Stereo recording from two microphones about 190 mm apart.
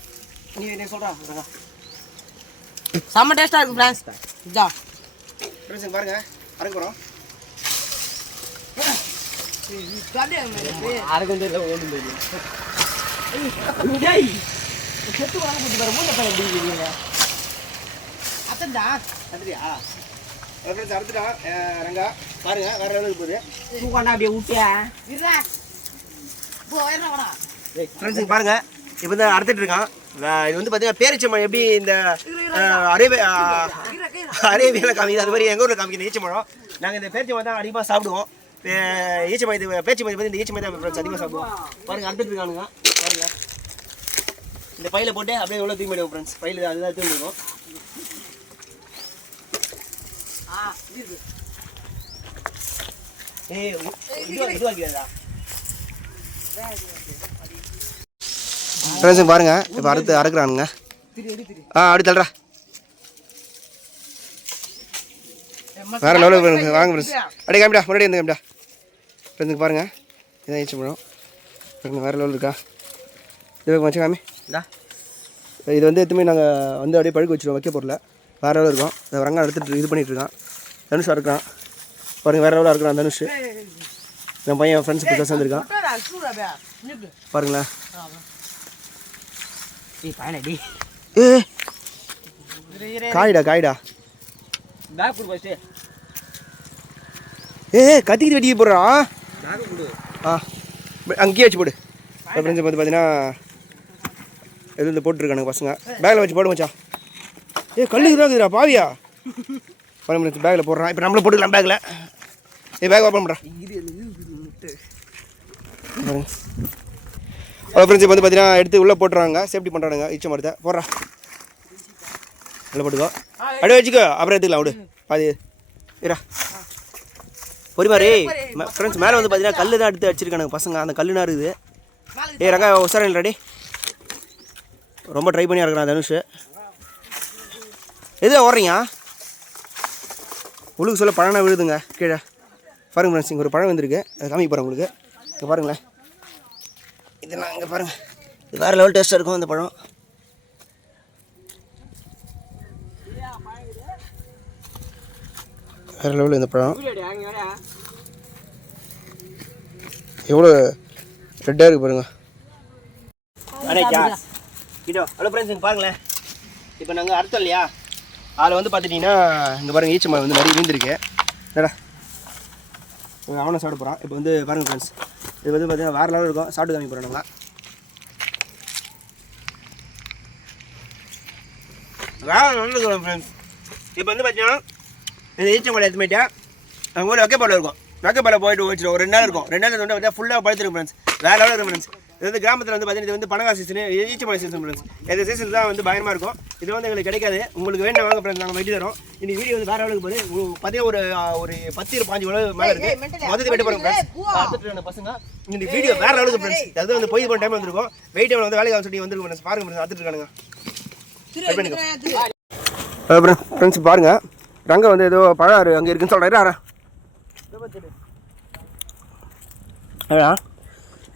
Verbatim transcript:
நீ நீ சொல்றா செம்ம டேஸ்டா இருக்கு फ्रेंड्स ஜா ஃப்ரெண்ட்ஸ் பாருங்க அரைக்க போறோம் அரைக்க வந்து ஓடும் போய் டேய் செத்து வாங்க போட்டு பாரு மூணு பைய எப்படி இருக்கீங்க அத்தண்டா அத்தடியா ஃப்ரெண்ட்ஸ் அறுத்துடா ரங்கா பாருங்க வேற லெவலுக்கு போகுது தூக்கண்டா அப்படியே ஊட்டியா இருடா போ ஏறடா டேய் ஃப்ரெண்ட்ஸ் பாருங்க இப்போ தான் அறுத்துட்டு இருக்கான் இது வந்து பார்த்தீங்கன்னா பேரிச்சம்பழம் எப்படி இந்த அரேபியா அரேபியாவில் காமிக்குது அது மாதிரி எங்கள் ஊரில் காமிக்குது ஈச்சம்பழம் நாங்கள் இந்த பேரிச்சம்பழம் தான் அதிகமாக சாப்பிடுவோம் ஈச்சம்பழம் இது பேரிச்சம்பழம் பற்றி இந்த ஈச்சம்பழம் தான் அதிகமாக சாப்பிடுவோம் பாருங்கள் அறுத்துட்டு இருக்கானுங்க பாருங்க இந்த பையில் போட்டு அப்படியே எவ்வளோ தூக்கி போயிடுவோம் ஃப்ரெண்ட்ஸ் பையில் அதுதான் தூக்கி இருக்கும் ஏ இது வாங்கிடுறதா ஃப்ரெண்ட்ஸுங்க பாருங்க இப்போ அறுத்து அறுக்குறானுங்க ஆ அப்படி தள்ளுறா வேற லெவலில் வாங்க ஃப்ரெண்ட்ஸ் அப்படியே காமிடா முன்னாடி இருந்து காமிடா ஃப்ரெண்ட்ஸுங்க பாருங்க இதான் ஈச்சம்பழம் ஃப்ரெண்ட் வேற லெவல் இருக்கா இது வச்சு காமி இது வந்து எதுவுமே நாங்கள் வந்து அப்படியே பழுக்க வச்சுருவோம் வைக்க பொருளை வேற லெவலில் இருக்கும் இந்த ரங்கம் எடுத்துட்டு இது பண்ணிகிட்டு இருக்கான் தனுஷ் அறுக்கிறான் பாருங்கள் வேற லெவலாக இருக்கிறான் தனுஷ் என் பையன் ஃப்ரெண்ட்ஸ் புதுசாக சேர்ந்துருக்கான் பாருங்களேன் ஏ காய்டா காய்டா ஏ கத்திக்கிட்டு வெட்டிக்க போடுறான் ஆ அங்கேயே வச்சு போடு ஃப்ரெண்ட்ஸ் வந்து பார்த்தீங்கன்னா எது வந்து போட்டுருக்கானுங்க பசங்க பேக்கில் வச்சு போடு மச்சான் ஏ கல்லுக்கு தான் இருக்குதுடா பாவியா பன்னெண்டு பேக்கில் போடுறான் இப்போ நம்மளும் போட்டுக்கலாம் பேக்கில் ஏ பேக் ஓப்பன் பண்ணுறான் அவ்வளோ ஃப்ரெண்ட்ஸ் இப்போ வந்து பார்த்தீங்கன்னா எடுத்து உள்ளே போட்டுறாங்க சேஃப்டி பண்ணுறானுங்க ஈச்ச மரத்தை போடுறா உள்ளே போட்டுக்கோ அப்படியே வச்சுக்கோ அப்புறம் எடுத்துக்கலாம் விடு பாதி இரா பொறிமாரி ஃப்ரெண்ட்ஸ் மேலே வந்து பார்த்தீங்கன்னா கல் தான் எடுத்து வச்சுருக்கானுங்க பசங்க அந்த கல்லுனா இருக்குது ஏ ரங்கா உசாரம் ரெடி ரொம்ப ட்ரை பண்ணி இருக்கிறான் தனுஷ் எது ஓடுறீங்க உழுக்கு சொல்ல பழம்னா விழுதுங்க கீழே பாருங்க ஃப்ரெண்ட்ஸ் இங்கே ஒரு பழம் வந்துருக்கு அதை காமிக்க போகிறேன் உங்களுக்கு இங்கே பாருங்களேன் இதெல்லாம் இங்கே பாருங்கள் இது வேறு லெவல் டேஸ்ட்டாக இருக்கும் அந்த பழம் வேறு லெவலில் இந்த பழம் எவ்வளோ ரெட்டாக இருக்குது பாருங்க இதோ ஹலோ ஃப்ரெண்ட்ஸ் இங்கே பாருங்களேன் இப்போ நாங்கள் அர்த்தம் இல்லையா அதில் வந்து பார்த்துட்டிங்கன்னா இங்கே பாருங்கள் ஈச்ச மரம் வந்து நிறைய வீழ்ந்துருக்கு என்னடா அவனை சாப்பிட போகிறான் இப்போ வந்து பாருங்கள் ஃப்ரெண்ட்ஸ் இது வந்து பார்த்தீங்கன்னா வேறு லெவலில் இருக்கும் சாப்பிட்டு காமி போகிறோம் நாங்கள் வேறு லெவலில் இருக்கிறோம் ஃப்ரெண்ட்ஸ் இப்போ வந்து பார்த்தீங்கன்னா இந்த ஈச்சம்பழம் எடுத்துமைட்டா அங்கே ஊரில் வைக்கப்பாடில் இருக்கும் வைக்கப்பாடில் போயிட்டு வச்சுருவோம் ஒரு ரெண்டு நாள் இருக்கும் ரெண்டு நாள் வந்து பார்த்தீங்கன்னா ஃபுல்லாக பழுத்துருக்கும் ஃப்ரெண்ட்ஸ் வேறு லெவலில் இருக்கும் ஃப்ரெண்ட்ஸ் இது வந்து கிராமத்தில் வந்து பார்த்தீங்கன்னா இது வந்து பனங்கா சீசனு ஈச்சம்பழம் சீசன் ஃப்ரெண்ட்ஸ் இந்த சீசன் தான் வந்து பயமாக இருக்கும் இது வந்து எங்களுக்கு கிடைக்காது உங்களுக்கு வேணும் வாங்க ஃப்ரெண்ட்ஸ் நாங்கள் வெட்டி தரோம் இந்த வீடியோ வந்து வேறு லெவலுக்கு போது பார்த்தீங்கன்னா ஒரு ஒரு பத்து பாஞ்சு கிலோ மேலே இருக்குது மொத்தத்தை வெட்டி போகிறோம் ஃப்ரெண்ட்ஸ் பசங்க இந்த வீடியோ வேறு லெவலுக்கு ஃப்ரெண்ட்ஸ் அது வந்து போய் போன டைம் வந்துருக்கும் வெயிட் டைமில் வந்து வேலைக்கு சொல்லி வந்துருக்கும் ஃப்ரெண்ட்ஸ் பாருங்க ஃப்ரெண்ட்ஸ் அத்துட்டு இருக்கானுங்க ஃப்ரெண்ட்ஸ் பாருங்க ரங்க வந்து ஏதோ பழம் அங்கே இருக்குன்னு சொல்கிறாரு ஆறா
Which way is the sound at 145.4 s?
Centre (ahead or behind).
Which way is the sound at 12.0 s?
10° right (ahead or behind).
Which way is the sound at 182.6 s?
20° left (ahead or behind).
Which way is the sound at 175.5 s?
20° left (ahead or behind).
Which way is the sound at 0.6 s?
50° left (ahead or behind).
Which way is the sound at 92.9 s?
Centre (ahead or behind).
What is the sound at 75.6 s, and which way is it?
Speech, centre (ahead or behind).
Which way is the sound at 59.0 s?
Centre (ahead or behind).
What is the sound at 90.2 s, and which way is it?
Speech, 5° left (ahead or behind).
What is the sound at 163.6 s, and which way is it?
Speech, 15° left (ahead or behind).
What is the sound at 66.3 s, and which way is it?
Speech, centre (ahead or behind).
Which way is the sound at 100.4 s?
35° right (ahead or behind).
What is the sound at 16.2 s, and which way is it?
Speech, 30° left (ahead or behind).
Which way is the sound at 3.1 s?
25° left (ahead or behind).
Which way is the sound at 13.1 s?
25° left (ahead or behind).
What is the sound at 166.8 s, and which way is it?
Speech, centre (ahead or behind).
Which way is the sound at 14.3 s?
65° left (ahead or behind).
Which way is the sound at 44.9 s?
20° left (ahead or behind).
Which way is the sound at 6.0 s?
65° left (ahead or behind).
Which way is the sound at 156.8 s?
25° right (ahead or behind).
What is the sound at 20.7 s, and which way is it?
Speech, 50° left (ahead or behind).